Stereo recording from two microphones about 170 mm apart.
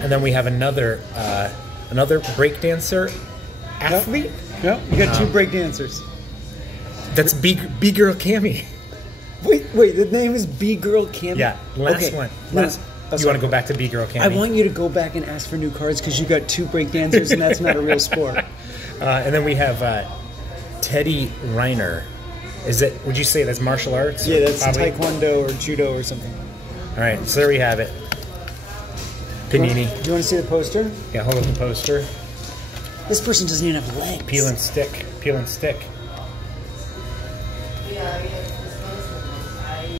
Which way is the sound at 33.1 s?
25° right (ahead or behind).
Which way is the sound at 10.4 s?
25° right (ahead or behind).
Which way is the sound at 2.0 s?
10° right (ahead or behind).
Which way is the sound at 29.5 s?
5° right (ahead or behind).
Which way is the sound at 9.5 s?
25° right (ahead or behind).